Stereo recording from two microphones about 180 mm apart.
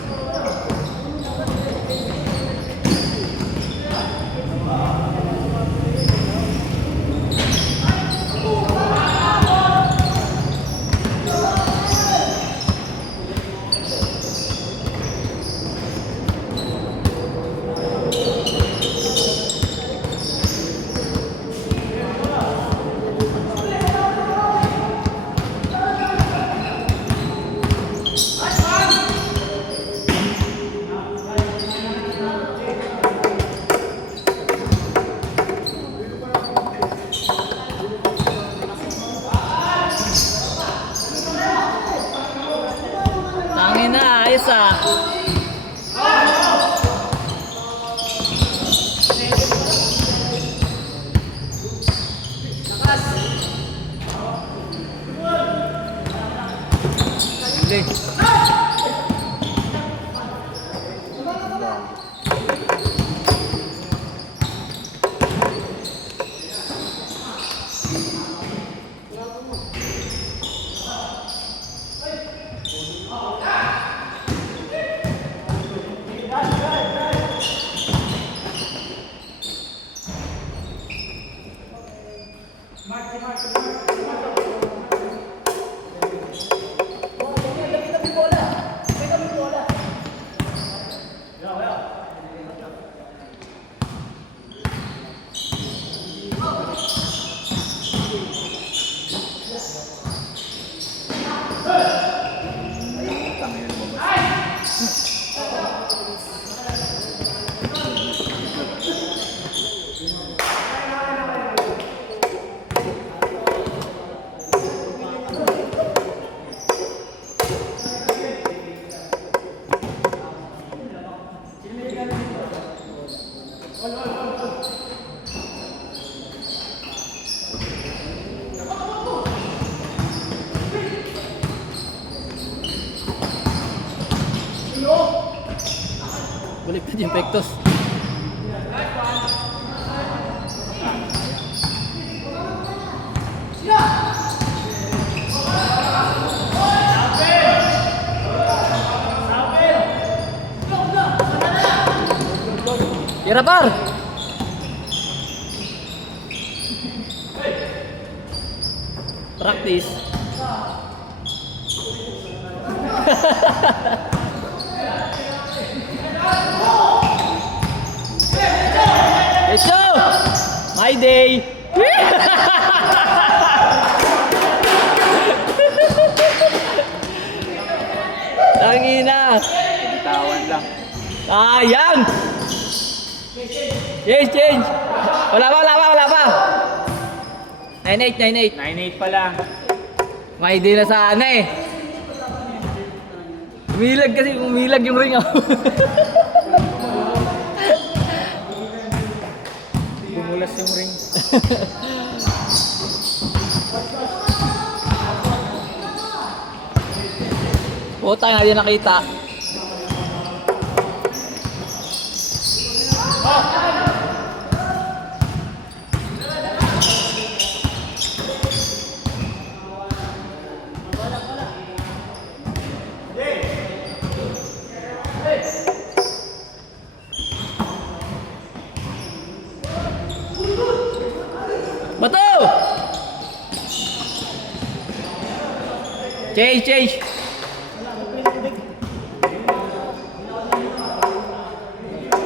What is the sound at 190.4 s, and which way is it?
A man's voice, 55° right (ahead or behind).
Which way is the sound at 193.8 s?
65° right (ahead or behind).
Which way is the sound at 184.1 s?
40° right (ahead or behind).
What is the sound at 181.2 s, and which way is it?
Speech, 35° right (ahead or behind).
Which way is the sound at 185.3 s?
45° right (ahead or behind).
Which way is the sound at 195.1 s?
30° left (ahead or behind).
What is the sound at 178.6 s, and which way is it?
Speech, 45° right (ahead or behind).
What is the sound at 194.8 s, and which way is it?
A woman's voice, 10° left (ahead or behind).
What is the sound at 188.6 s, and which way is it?
A woman's voice, 5° left (ahead or behind).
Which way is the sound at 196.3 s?
45° left (ahead or behind).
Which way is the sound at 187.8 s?
55° right (ahead or behind).